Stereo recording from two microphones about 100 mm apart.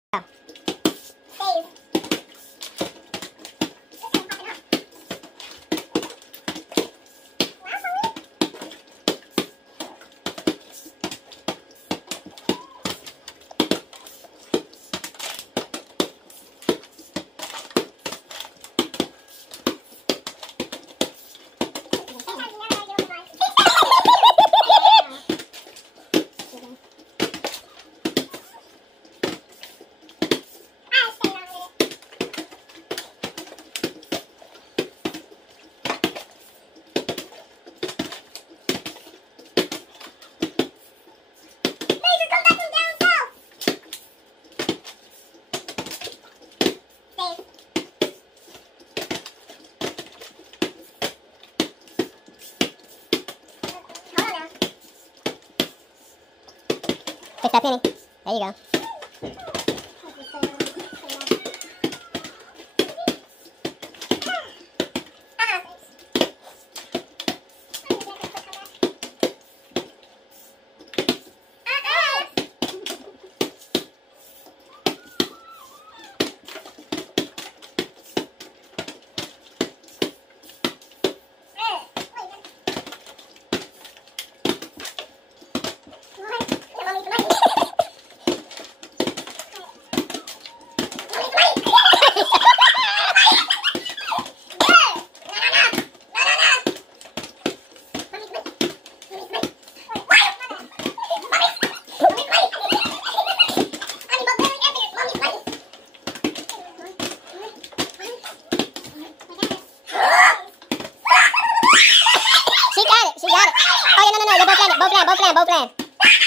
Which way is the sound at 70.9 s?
10° right (ahead or behind).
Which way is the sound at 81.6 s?
15° right (ahead or behind).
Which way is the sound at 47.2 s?
5° left (ahead or behind).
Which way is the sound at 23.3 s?
10° right (ahead or behind).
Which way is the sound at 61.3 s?
20° right (ahead or behind).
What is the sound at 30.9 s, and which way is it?
Hands, 5° left (ahead or behind).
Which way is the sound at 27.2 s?
Centre (ahead or behind).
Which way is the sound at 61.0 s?
5° left (ahead or behind).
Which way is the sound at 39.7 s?
5° left (ahead or behind).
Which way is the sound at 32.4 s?
Centre (ahead or behind).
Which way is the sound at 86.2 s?
15° right (ahead or behind).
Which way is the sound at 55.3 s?
10° left (ahead or behind).